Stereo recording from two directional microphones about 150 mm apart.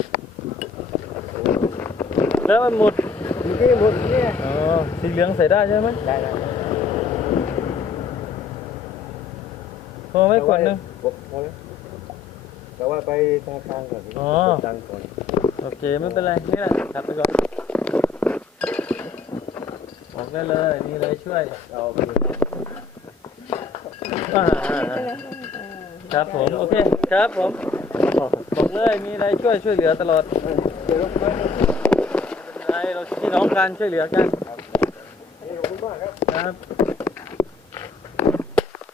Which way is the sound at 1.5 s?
25° left (ahead or behind).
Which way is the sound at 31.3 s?
40° left (ahead or behind).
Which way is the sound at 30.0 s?
35° left (ahead or behind).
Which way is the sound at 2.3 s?
10° left (ahead or behind).